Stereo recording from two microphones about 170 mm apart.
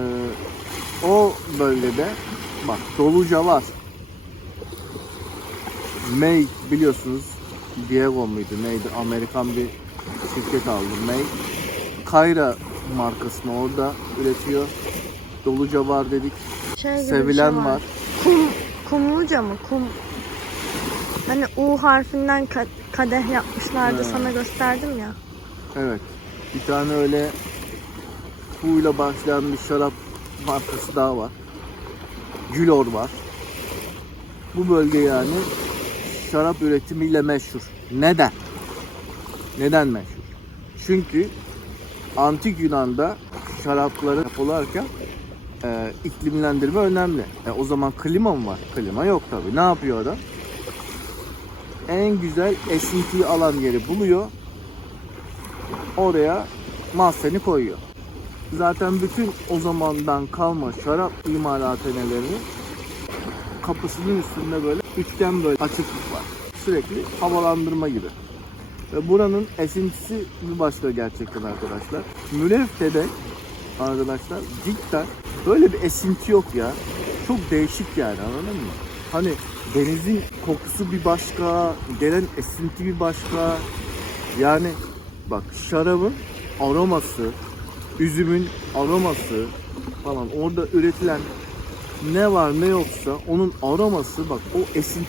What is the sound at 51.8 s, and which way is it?
Speech, 15° right (ahead or behind).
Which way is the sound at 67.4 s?
15° right (ahead or behind).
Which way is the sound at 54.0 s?
15° right (ahead or behind).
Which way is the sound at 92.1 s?
15° right (ahead or behind).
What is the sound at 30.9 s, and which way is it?
Speech, 15° right (ahead or behind).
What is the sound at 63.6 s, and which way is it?
Speech, 15° right (ahead or behind).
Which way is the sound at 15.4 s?
15° right (ahead or behind).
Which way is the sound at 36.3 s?
15° right (ahead or behind).